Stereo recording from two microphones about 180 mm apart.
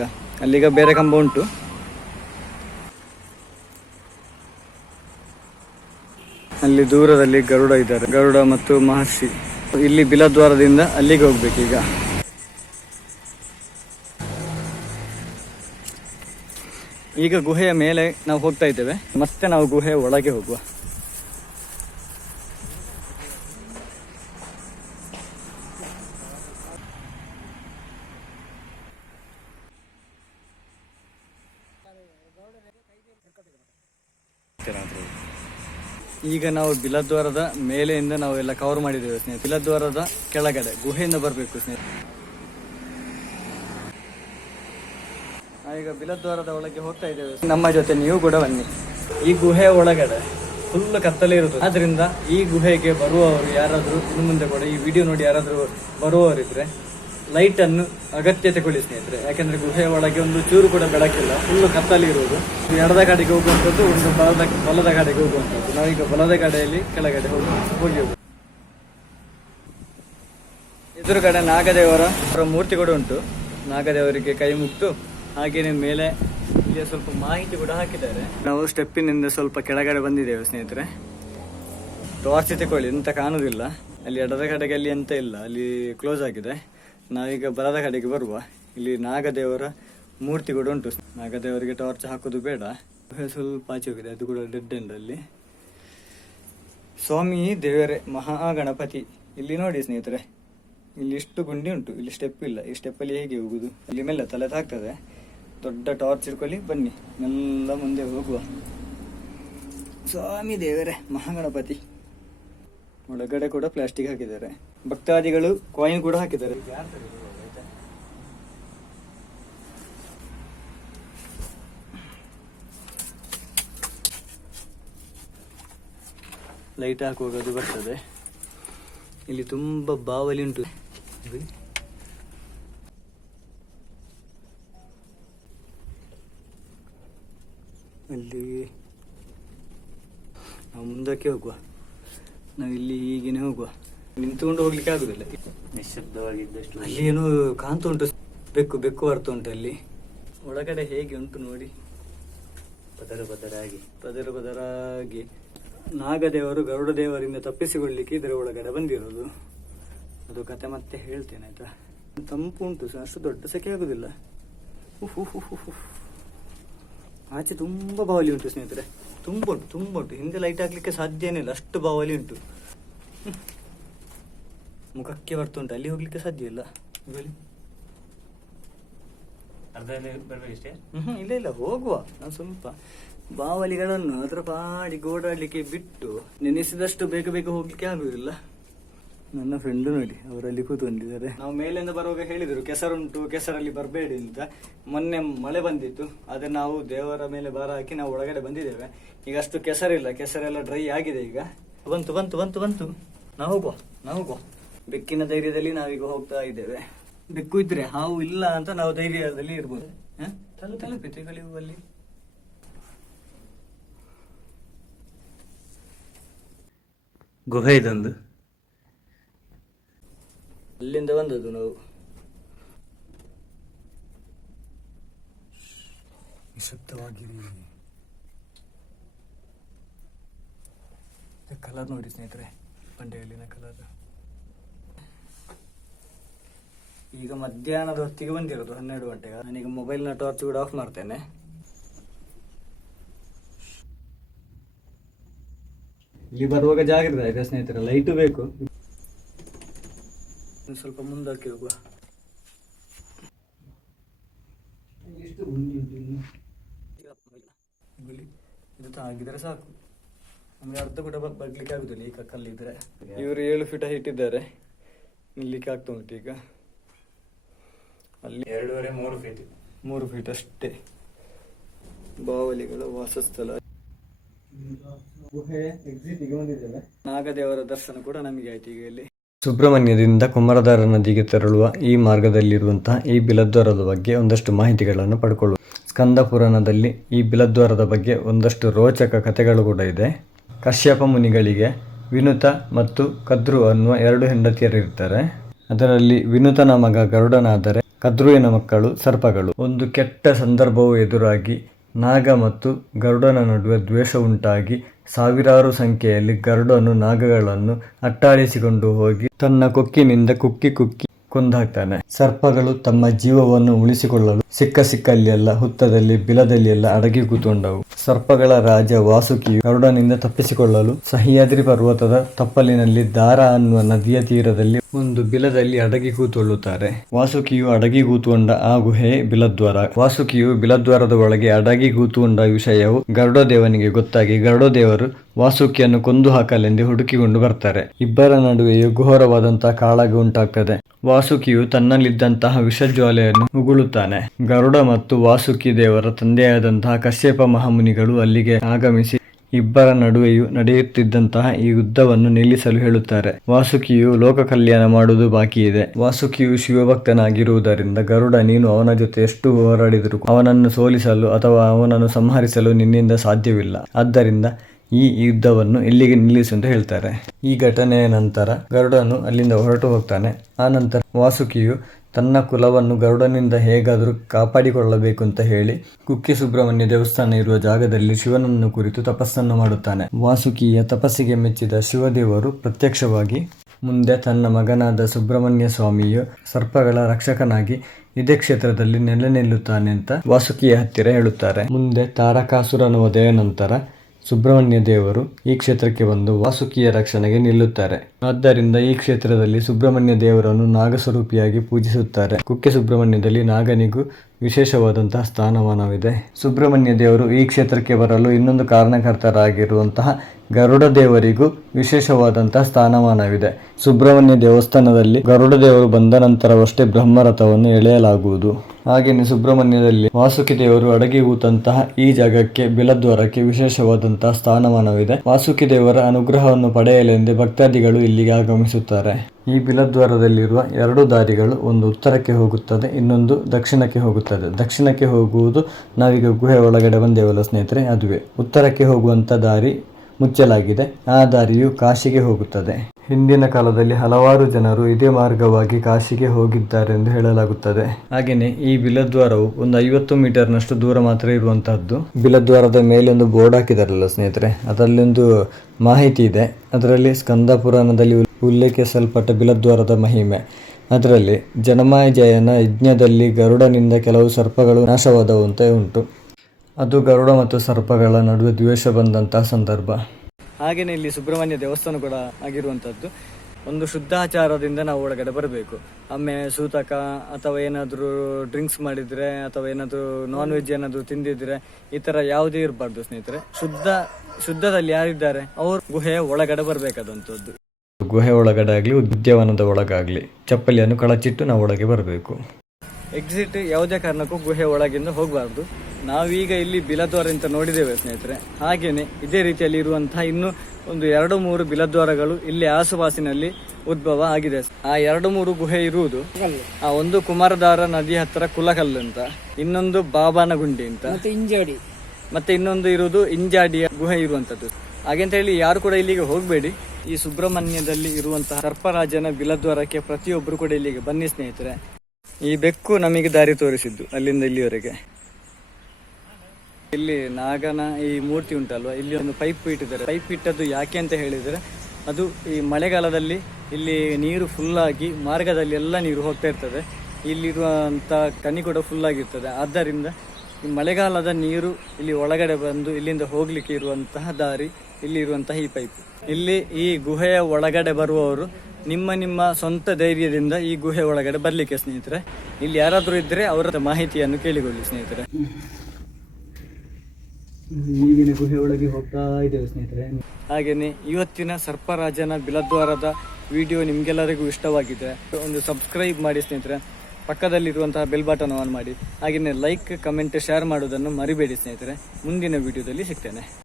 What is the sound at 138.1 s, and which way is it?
Speech, 15° right (ahead or behind).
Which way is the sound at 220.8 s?
Centre (ahead or behind).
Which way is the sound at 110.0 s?
Centre (ahead or behind).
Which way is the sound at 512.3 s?
Centre (ahead or behind).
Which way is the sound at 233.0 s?
5° left (ahead or behind).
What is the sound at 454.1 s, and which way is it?
Speech, 15° right (ahead or behind).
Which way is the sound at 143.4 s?
10° right (ahead or behind).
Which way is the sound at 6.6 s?
Centre (ahead or behind).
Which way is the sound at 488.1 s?
Centre (ahead or behind).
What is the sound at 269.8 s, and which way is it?
Speech, 5° left (ahead or behind).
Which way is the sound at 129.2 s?
Centre (ahead or behind).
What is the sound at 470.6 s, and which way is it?
A man's voice, 5° left (ahead or behind).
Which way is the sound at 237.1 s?
15° left (ahead or behind).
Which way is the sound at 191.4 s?
5° right (ahead or behind).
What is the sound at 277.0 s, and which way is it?
A man's voice, 10° left (ahead or behind).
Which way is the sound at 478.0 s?
Centre (ahead or behind).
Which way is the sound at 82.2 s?
Centre (ahead or behind).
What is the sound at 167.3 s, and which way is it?
A man's voice, 10° right (ahead or behind).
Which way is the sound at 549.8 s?
Centre (ahead or behind).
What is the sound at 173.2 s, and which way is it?
Speech, 5° left (ahead or behind).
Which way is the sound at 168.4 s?
Centre (ahead or behind).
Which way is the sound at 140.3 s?
5° right (ahead or behind).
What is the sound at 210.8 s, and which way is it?
Speech, centre (ahead or behind).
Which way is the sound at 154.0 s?
5° right (ahead or behind).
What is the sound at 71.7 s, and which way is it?
Speech, 5° left (ahead or behind).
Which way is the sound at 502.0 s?
5° left (ahead or behind).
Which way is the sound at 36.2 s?
Centre (ahead or behind).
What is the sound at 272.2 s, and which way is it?
Speech, 5° left (ahead or behind).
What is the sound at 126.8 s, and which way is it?
Speech, 5° left (ahead or behind).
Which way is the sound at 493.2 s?
Centre (ahead or behind).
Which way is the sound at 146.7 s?
Centre (ahead or behind).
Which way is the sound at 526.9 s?
Centre (ahead or behind).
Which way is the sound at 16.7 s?
5° left (ahead or behind).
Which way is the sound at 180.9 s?
5° left (ahead or behind).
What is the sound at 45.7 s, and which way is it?
Speech, centre (ahead or behind).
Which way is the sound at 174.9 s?
Centre (ahead or behind).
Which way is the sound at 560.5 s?
5° left (ahead or behind).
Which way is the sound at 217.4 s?
5° left (ahead or behind).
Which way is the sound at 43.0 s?
50° left (ahead or behind).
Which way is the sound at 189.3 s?
10° right (ahead or behind).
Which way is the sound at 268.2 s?
5° left (ahead or behind).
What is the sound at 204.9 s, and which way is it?
A man's voice, 15° right (ahead or behind).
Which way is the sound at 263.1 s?
5° left (ahead or behind).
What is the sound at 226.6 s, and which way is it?
A man's voice, 15° left (ahead or behind).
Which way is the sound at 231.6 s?
20° left (ahead or behind).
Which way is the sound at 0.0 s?
Centre (ahead or behind).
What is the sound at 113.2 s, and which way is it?
Speech, centre (ahead or behind).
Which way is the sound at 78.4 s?
10° left (ahead or behind).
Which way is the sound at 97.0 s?
Centre (ahead or behind).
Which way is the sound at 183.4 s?
10° right (ahead or behind).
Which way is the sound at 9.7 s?
Centre (ahead or behind).